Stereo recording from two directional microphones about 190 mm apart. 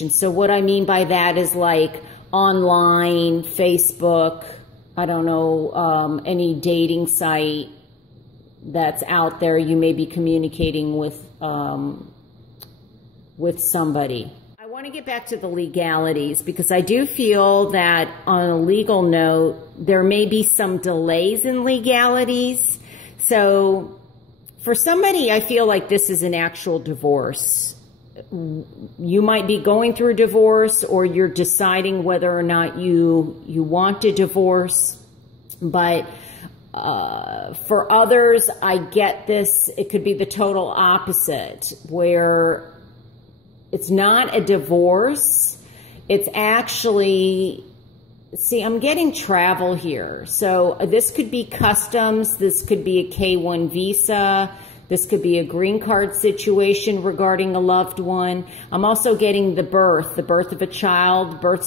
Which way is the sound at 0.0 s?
35° left (ahead or behind).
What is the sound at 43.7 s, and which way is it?
Speech, 35° left (ahead or behind).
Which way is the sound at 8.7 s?
35° left (ahead or behind).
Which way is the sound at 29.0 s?
35° left (ahead or behind).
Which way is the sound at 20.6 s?
40° left (ahead or behind).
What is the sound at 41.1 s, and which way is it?
Speech, 35° left (ahead or behind).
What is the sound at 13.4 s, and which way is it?
A woman's voice, 35° left (ahead or behind).